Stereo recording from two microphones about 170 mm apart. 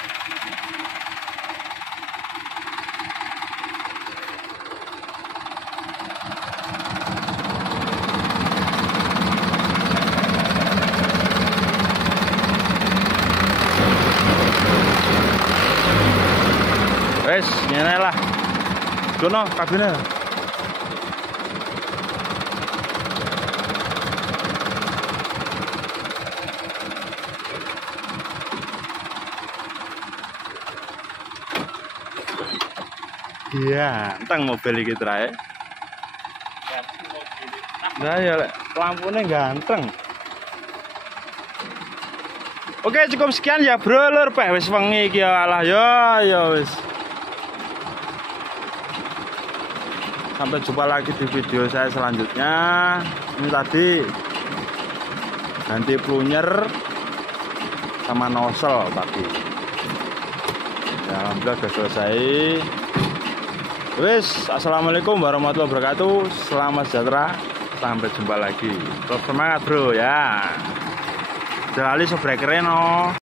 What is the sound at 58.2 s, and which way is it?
Speech, 20° left (ahead or behind).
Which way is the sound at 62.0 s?
30° left (ahead or behind).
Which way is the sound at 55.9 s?
25° left (ahead or behind).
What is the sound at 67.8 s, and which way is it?
Speech, 5° left (ahead or behind).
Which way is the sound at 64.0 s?
30° left (ahead or behind).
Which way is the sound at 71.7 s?
10° left (ahead or behind).